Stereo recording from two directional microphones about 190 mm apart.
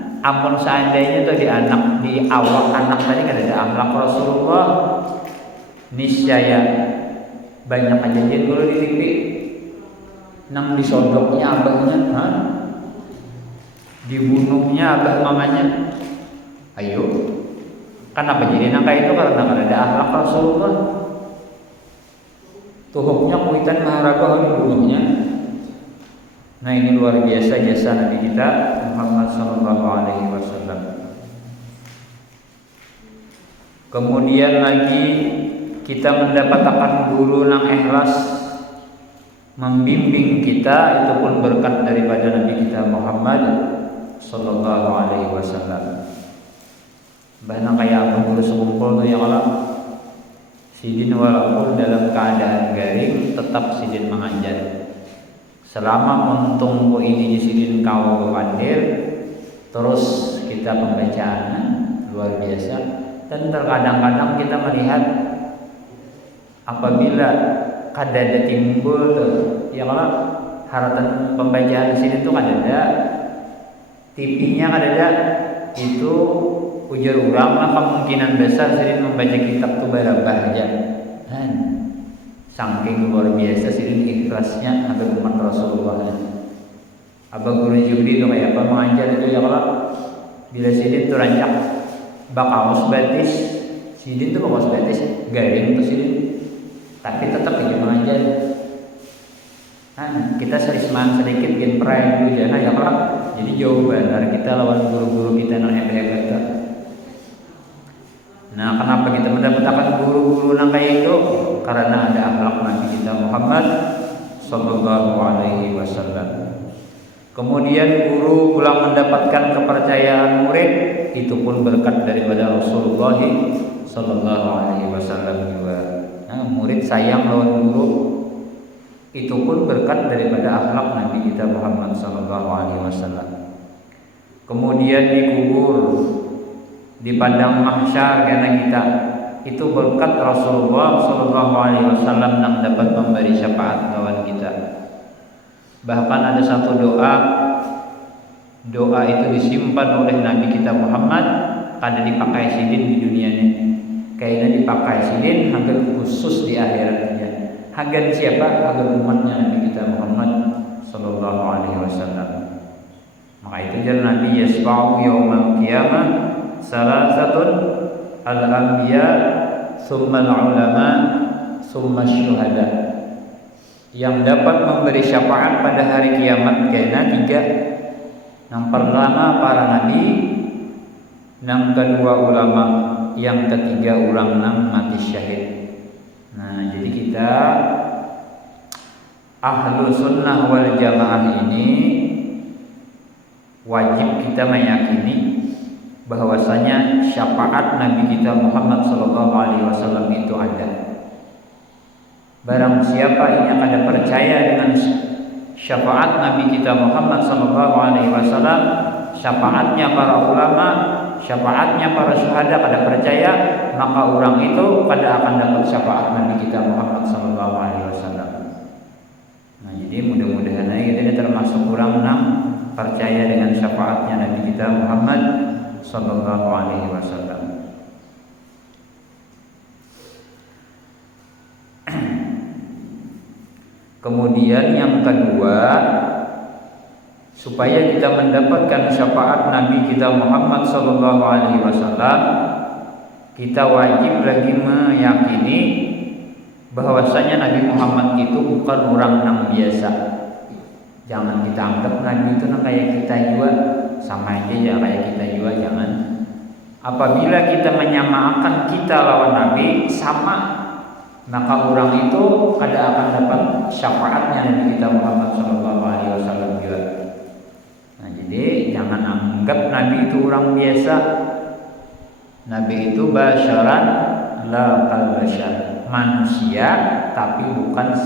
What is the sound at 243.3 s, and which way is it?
A man's voice, 10° right (ahead or behind).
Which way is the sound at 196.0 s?
10° right (ahead or behind).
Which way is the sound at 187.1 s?
15° right (ahead or behind).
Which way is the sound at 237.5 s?
15° right (ahead or behind).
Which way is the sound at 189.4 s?
10° right (ahead or behind).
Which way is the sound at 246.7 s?
10° right (ahead or behind).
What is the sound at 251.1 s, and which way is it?
A man's voice, 15° right (ahead or behind).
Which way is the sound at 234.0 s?
15° right (ahead or behind).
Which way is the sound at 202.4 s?
15° right (ahead or behind).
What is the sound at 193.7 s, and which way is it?
A man's voice, 10° right (ahead or behind).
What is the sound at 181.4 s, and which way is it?
A man's voice, 20° right (ahead or behind).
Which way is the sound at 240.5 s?
15° right (ahead or behind).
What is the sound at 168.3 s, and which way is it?
A man's voice, 15° right (ahead or behind).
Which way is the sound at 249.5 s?
10° right (ahead or behind).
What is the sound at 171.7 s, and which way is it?
A man's voice, 20° right (ahead or behind).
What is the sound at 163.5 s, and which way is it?
A man's voice, 15° right (ahead or behind).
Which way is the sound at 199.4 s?
10° right (ahead or behind).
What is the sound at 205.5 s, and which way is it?
A man's voice, 5° right (ahead or behind).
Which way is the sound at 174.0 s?
20° right (ahead or behind).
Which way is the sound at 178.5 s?
15° right (ahead or behind).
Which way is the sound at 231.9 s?
15° right (ahead or behind).